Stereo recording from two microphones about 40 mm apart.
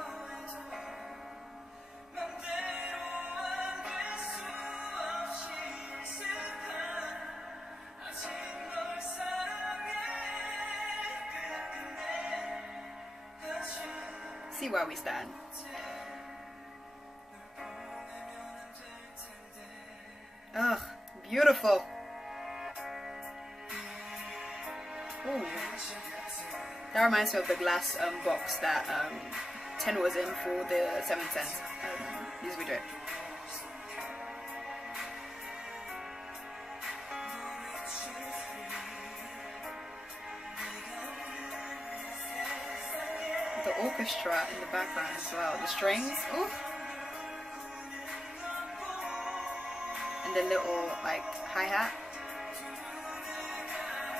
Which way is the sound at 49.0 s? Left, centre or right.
Right.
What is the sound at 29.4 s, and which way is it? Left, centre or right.
Music, centre.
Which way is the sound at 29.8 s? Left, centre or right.
Centre.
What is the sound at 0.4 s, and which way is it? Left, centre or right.
Music, centre.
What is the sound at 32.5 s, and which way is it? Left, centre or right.
Music, centre.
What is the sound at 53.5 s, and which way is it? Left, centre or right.
Music, centre.